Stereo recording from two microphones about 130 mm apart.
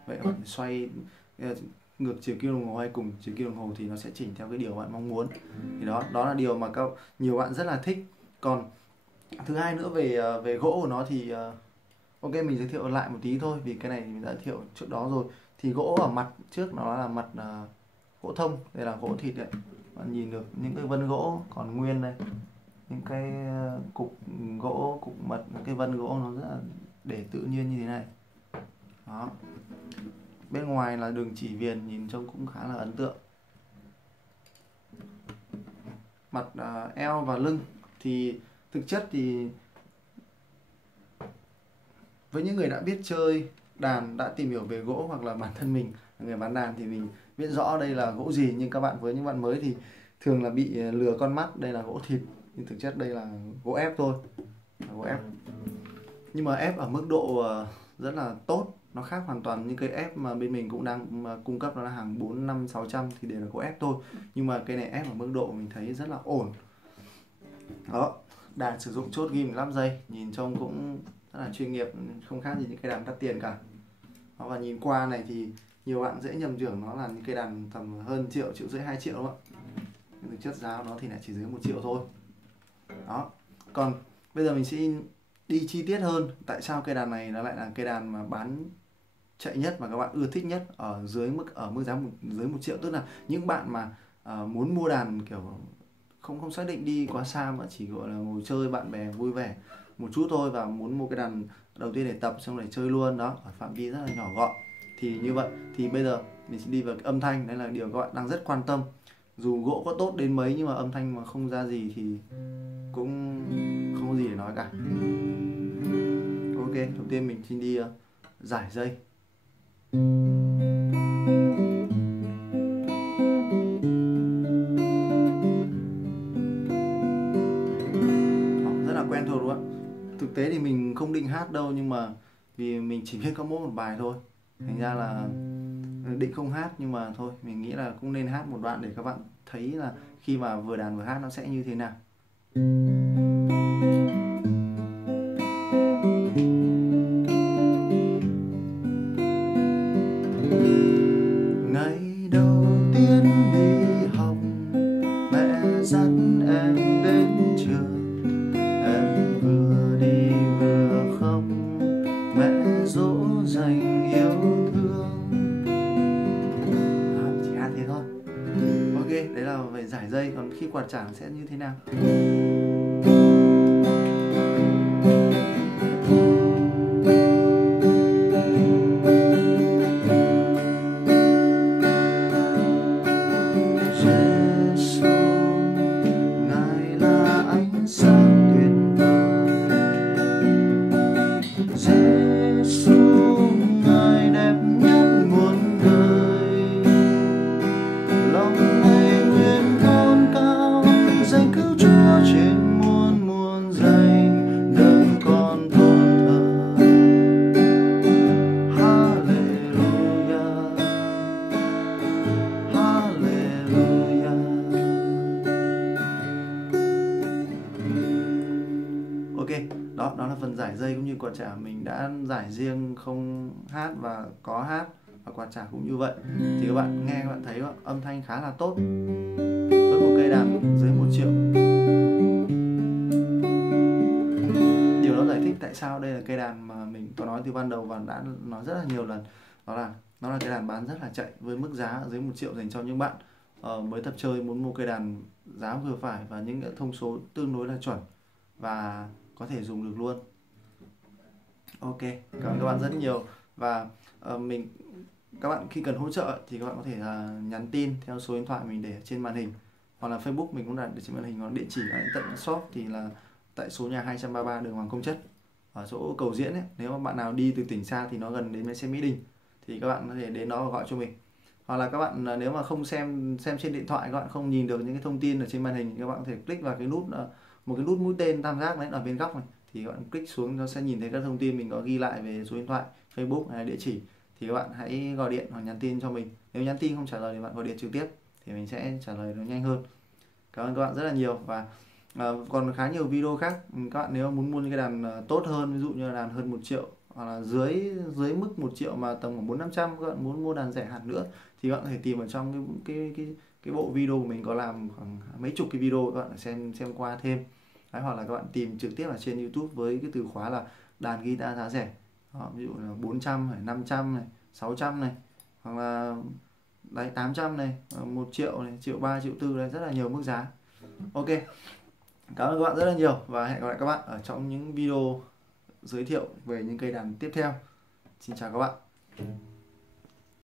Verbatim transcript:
Vậy các bạn xoay ngược chiều kim đồng hồ hay cùng chiều kim đồng hồ thì nó sẽ chỉnh theo cái điều bạn mong muốn. Thì đó đó là điều mà các nhiều bạn rất là thích. Còn thứ hai nữa về về gỗ của nó thì uh, ok, mình giới thiệu lại một tí thôi, vì cái này mình đã giới thiệu trước đó rồi. Thì gỗ ở mặt trước nó là mặt uh, gỗ thông, đây là gỗ thịt đấy. Bạn nhìn được những cái vân gỗ còn nguyên đây, những cái uh, cục gỗ, cục mật, những cái vân gỗ nó rất là để tự nhiên như thế này. Đó. Bên ngoài là đường chỉ viền, nhìn trông cũng khá là ấn tượng. Mặt uh, eo và lưng thì thực chất thì với những người đã biết chơi đàn, đã tìm hiểu về gỗ, hoặc là bản thân mình người bán đàn thì mình biết rõ đây là gỗ gì. Nhưng các bạn với những bạn mới thì thường là bị lừa con mắt, đây là gỗ thịt, nhưng thực chất đây là gỗ ép thôi, là gỗ ép. Nhưng mà ép ở mức độ rất là tốt, nó khác hoàn toàn những cây ép mà bên mình cũng đang cung cấp, nó là hàng bốn, năm, sáu trăm thì đều là gỗ ép thôi. Nhưng mà cây này ép ở mức độ mình thấy rất là ổn. Đó, đàn sử dụng chốt ghim lắp dây, nhìn trông cũng rất là chuyên nghiệp, không khác gì những cây đàn đắt tiền cả. Đó, và nhìn qua này thì nhiều bạn dễ nhầm tưởng nó là những cây đàn tầm hơn triệu, triệu rưỡi, hai triệu đúng không ạ? Nhưng thực chất giá nó thì lại chỉ dưới một triệu thôi. Đó, còn bây giờ mình sẽ đi chi tiết hơn tại sao cây đàn này nó lại là cây đàn mà bán chạy nhất và các bạn ưa thích nhất ở dưới mức ở mức giá một, dưới một triệu. Tức là những bạn mà uh, muốn mua đàn kiểu không không xác định đi quá xa mà chỉ gọi là ngồi chơi bạn bè vui vẻ một chút thôi, và muốn mua cái đàn đầu tiên để tập xong rồi chơi luôn, đó, ở phạm vi rất là nhỏ gọn. Thì như vậy thì bây giờ mình sẽ đi vào cái âm thanh, đây là điều các bạn đang rất quan tâm. Dù gỗ có tốt đến mấy nhưng mà âm thanh mà không ra gì thì cũng không có gì để nói cả. Ok, đầu tiên mình xin đi uh, giải dây. Quen thuộc đúng không ạ? Thực tế thì mình không định hát đâu, nhưng mà vì mình chỉ biết có mỗi một bài thôi, thành ra là định không hát, nhưng mà thôi mình nghĩ là cũng nên hát một đoạn để các bạn thấy là khi mà vừa đàn vừa hát nó sẽ như thế nào. Ngày đầu tiên đi học, mẹ dắt em đến trường. Em vừa đi vừa khóc, mẹ dỗ dành yêu thương. À, chỉ hát thế thôi. Ok, đấy là về giải dây. Còn khi quạt tràng sẽ như thế nào. Đó, đó là phần giải dây cũng như quạt trả. Mình đã giải riêng không hát và có hát, và quạt trả cũng như vậy. Thì các bạn nghe, các bạn thấy không? Âm thanh khá là tốt với một cây đàn dưới một triệu. Điều đó giải thích tại sao đây là cây đàn mà mình có nói từ ban đầu và đã nói rất là nhiều lần. Đó là nó là cây đàn bán rất là chạy với mức giá dưới một triệu dành cho những bạn uh, mới tập chơi, muốn mua cây đàn giá vừa phải và những thông số tương đối là chuẩn và có thể dùng được luôn. Ok, cảm ơn các bạn rất nhiều. Và uh, mình các bạn khi cần hỗ trợ thì các bạn có thể uh, nhắn tin theo số điện thoại mình để trên màn hình, hoặc là Facebook mình cũng đặt để trên màn hình, hoặc địa chỉ ở tận shop thì là tại số nhà hai trăm ba mươi ba đường Hoàng Công Chất ở chỗ Cầu Diễn ấy. Nếu mà bạn nào đi từ tỉnh xa thì nó gần đến bến xe Mỹ Đình thì các bạn có thể đến đó và gọi cho mình. Hoặc là các bạn nếu mà không xem xem trên điện thoại, các bạn không nhìn được những cái thông tin ở trên màn hình, các bạn có thể click vào cái nút uh, một cái nút mũi tên tam giác đấy ở bên góc này, thì các bạn click xuống nó sẽ nhìn thấy các thông tin mình có ghi lại về số điện thoại, Facebook hay địa chỉ. Thì các bạn hãy gọi điện hoặc nhắn tin cho mình. Nếu nhắn tin không trả lời thì bạn gọi điện trực tiếp thì mình sẽ trả lời nó nhanh hơn. Cảm ơn các bạn rất là nhiều. Và uh, còn khá nhiều video khác. Các bạn nếu muốn mua những cái đàn tốt hơn, ví dụ như là đàn hơn một triệu hoặc là dưới dưới mức một triệu mà tầm khoảng bốn năm trăm, các bạn muốn mua đàn rẻ hẳn nữa thì các bạn có thể tìm ở trong cái cái cái cái bộ video của mình có làm khoảng mấy chục cái video, các bạn xem xem qua thêm. Đấy, hoặc là các bạn tìm trực tiếp ở trên YouTube với cái từ khóa là đàn guitar giá rẻ. Đó, ví dụ là bốn trăm này, năm trăm này, sáu trăm này, hoặc là đấy, tám trăm này, một triệu này, triệu ba, triệu tư, đây rất là nhiều mức giá. Ok. Cảm ơn các bạn rất là nhiều và hẹn gặp lại các bạn ở trong những video giới thiệu về những cây đàn tiếp theo. Xin chào các bạn.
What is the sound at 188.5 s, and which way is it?
Music, 5° right (ahead or behind).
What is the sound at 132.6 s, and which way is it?
Speech, centre (ahead or behind).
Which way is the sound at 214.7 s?
15° right (ahead or behind).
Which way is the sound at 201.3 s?
Centre (ahead or behind).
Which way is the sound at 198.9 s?
10° right (ahead or behind).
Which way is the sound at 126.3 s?
20° right (ahead or behind).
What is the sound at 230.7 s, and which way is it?
Speech, centre (ahead or behind).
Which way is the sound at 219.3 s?
Centre (ahead or behind).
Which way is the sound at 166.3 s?
15° right (ahead or behind).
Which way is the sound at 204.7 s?
20° right (ahead or behind).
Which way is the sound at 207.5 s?
20° right (ahead or behind).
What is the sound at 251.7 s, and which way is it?
Speech, centre (ahead or behind).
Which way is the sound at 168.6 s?
20° right (ahead or behind).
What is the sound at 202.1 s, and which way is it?
Music, centre (ahead or behind).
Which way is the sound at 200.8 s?
25° right (ahead or behind).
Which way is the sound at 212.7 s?
20° right (ahead or behind).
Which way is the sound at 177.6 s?
20° right (ahead or behind).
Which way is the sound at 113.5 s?
15° right (ahead or behind).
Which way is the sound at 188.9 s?
15° right (ahead or behind).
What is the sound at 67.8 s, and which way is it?
Speech, centre (ahead or behind).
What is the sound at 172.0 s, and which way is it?
Music, 20° right (ahead or behind).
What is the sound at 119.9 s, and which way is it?
Music, 15° right (ahead or behind).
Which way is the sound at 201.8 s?
20° right (ahead or behind).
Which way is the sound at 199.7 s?
25° right (ahead or behind).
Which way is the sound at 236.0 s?
Centre (ahead or behind).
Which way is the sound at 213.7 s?
20° right (ahead or behind).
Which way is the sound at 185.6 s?
15° right (ahead or behind).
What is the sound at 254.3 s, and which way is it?
Speech, centre (ahead or behind).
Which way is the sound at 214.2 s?
Centre (ahead or behind).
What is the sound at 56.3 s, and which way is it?
Speech, centre (ahead or behind).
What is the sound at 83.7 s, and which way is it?
Speech, centre (ahead or behind).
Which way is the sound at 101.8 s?
Centre (ahead or behind).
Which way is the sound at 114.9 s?
20° right (ahead or behind).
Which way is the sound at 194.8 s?
20° right (ahead or behind).